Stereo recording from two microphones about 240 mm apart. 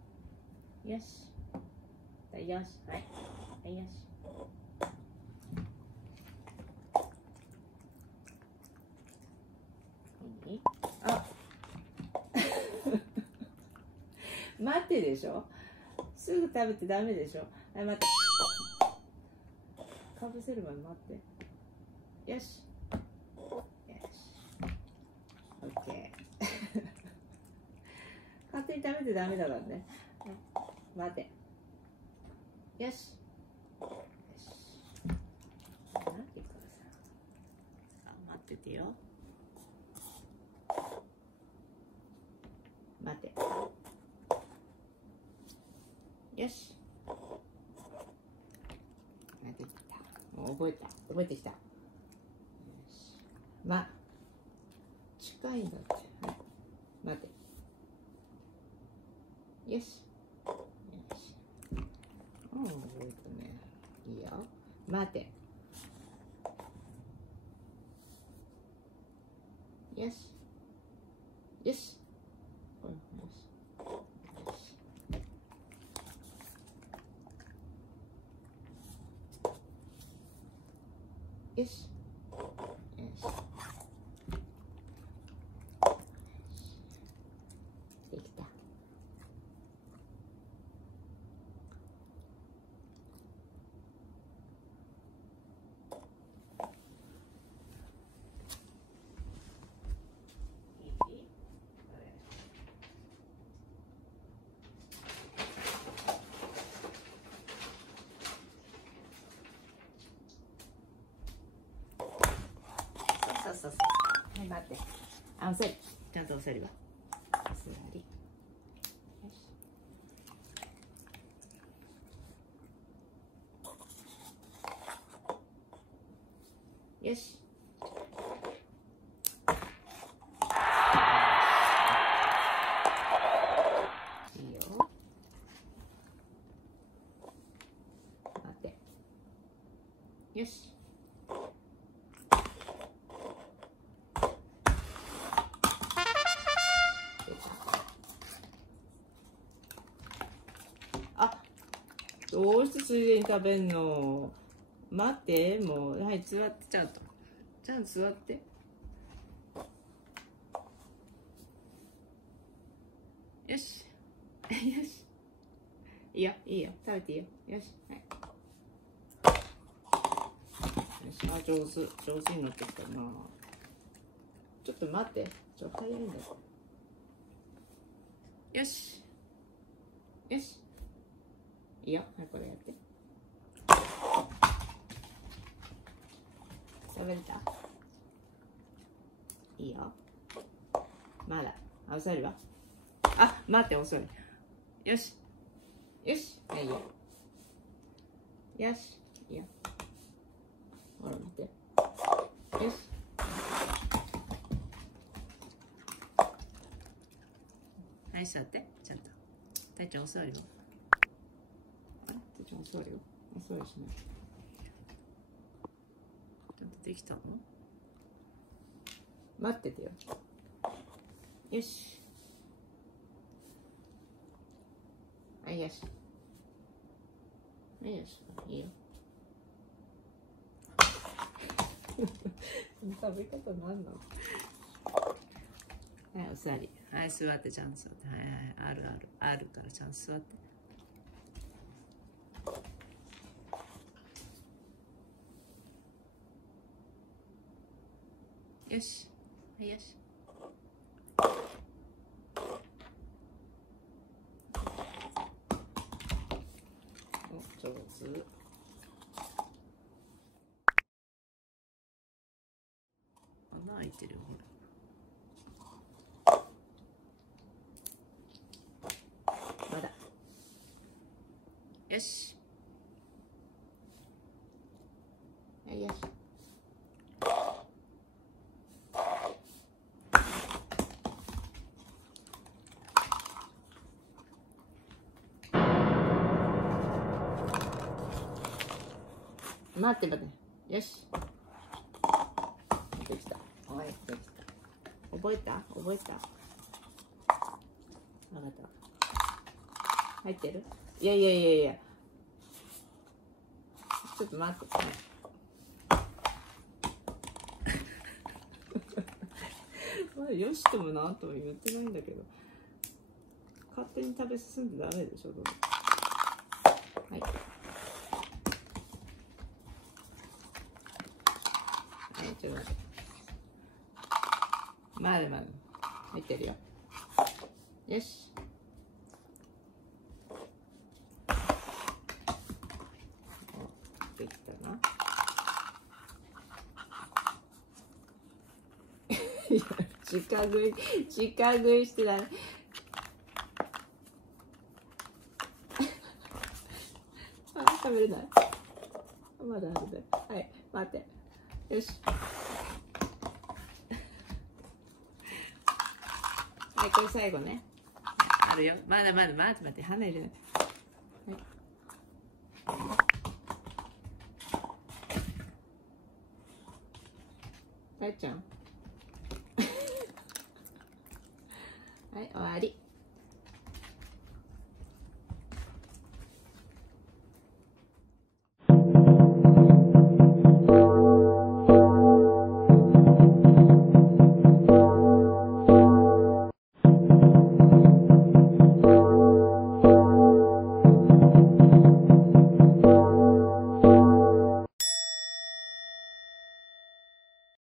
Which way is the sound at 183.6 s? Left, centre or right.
Centre.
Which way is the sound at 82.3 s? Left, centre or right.
Centre.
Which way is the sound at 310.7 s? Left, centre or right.
Right.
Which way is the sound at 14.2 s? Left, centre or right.
Centre.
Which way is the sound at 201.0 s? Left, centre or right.
Right.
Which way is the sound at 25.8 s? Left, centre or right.
Centre.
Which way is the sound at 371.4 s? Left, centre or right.
Right.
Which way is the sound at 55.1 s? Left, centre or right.
Centre.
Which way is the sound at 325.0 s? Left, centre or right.
Right.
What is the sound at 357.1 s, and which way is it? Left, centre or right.
Speech, right.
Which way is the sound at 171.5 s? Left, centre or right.
Right.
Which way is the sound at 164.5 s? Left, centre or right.
Right.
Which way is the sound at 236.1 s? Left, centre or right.
Right.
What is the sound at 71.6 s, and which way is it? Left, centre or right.
Speech, right.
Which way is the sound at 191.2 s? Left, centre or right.
Right.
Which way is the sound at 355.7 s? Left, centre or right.
Centre.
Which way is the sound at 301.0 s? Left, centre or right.
Centre.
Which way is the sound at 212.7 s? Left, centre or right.
Right.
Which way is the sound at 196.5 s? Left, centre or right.
Centre.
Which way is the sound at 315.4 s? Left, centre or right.
Centre.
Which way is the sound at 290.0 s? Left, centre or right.
Right.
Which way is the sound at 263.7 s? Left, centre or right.
Right.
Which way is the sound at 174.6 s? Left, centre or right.
Right.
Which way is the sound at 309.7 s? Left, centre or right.
Centre.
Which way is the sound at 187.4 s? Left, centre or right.
Centre.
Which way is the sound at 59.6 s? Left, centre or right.
Right.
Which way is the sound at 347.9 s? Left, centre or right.
Centre.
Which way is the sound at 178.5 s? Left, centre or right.
Right.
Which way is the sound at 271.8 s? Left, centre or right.
Right.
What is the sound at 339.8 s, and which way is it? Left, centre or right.
Speech, centre.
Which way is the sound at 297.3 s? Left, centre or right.
Centre.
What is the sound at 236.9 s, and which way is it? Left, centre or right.
Speech, right.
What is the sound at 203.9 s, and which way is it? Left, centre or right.
Typing, centre.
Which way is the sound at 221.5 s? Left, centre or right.
Right.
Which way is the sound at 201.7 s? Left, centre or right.
Centre.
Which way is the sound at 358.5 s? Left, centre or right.
Right.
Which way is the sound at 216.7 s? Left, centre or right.
Right.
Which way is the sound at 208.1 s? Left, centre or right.
Right.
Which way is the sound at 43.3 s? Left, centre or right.
Centre.